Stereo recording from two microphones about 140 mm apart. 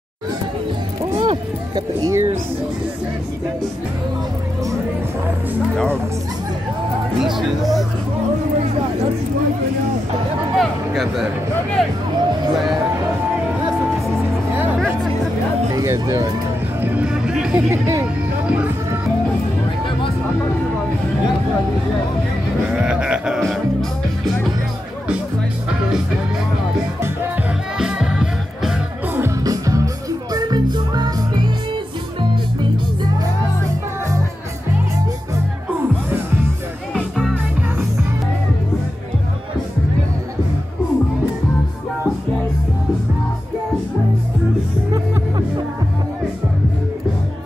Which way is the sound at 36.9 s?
Centre (ahead or behind).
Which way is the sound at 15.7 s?
20° right (ahead or behind).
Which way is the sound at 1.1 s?
35° right (ahead or behind).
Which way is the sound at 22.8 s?
5° right (ahead or behind).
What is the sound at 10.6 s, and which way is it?
Speech, centre (ahead or behind).